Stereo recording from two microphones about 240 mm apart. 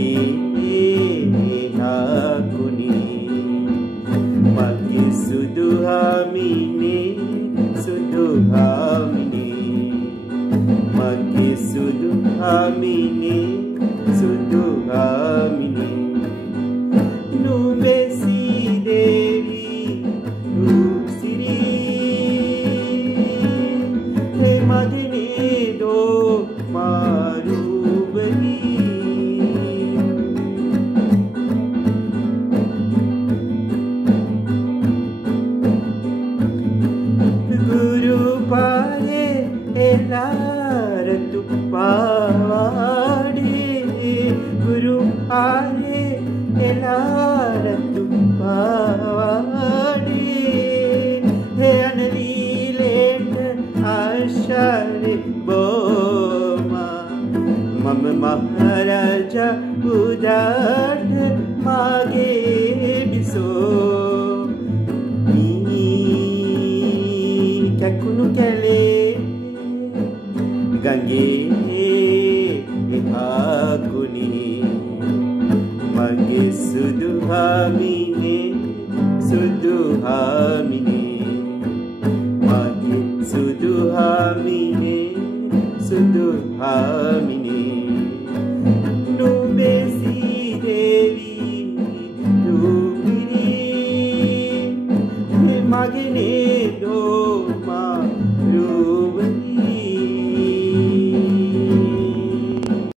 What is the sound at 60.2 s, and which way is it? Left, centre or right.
Music, centre.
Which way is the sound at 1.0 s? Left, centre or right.
Centre.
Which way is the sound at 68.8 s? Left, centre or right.
Centre.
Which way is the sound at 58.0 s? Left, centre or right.
Centre.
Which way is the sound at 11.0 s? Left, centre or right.
Centre.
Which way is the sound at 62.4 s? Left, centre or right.
Centre.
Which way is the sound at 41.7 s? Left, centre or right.
Centre.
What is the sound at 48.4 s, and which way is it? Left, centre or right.
Music, centre.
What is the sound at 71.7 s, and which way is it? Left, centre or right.
Music, centre.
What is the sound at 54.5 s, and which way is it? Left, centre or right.
Music, centre.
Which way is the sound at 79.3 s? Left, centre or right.
Centre.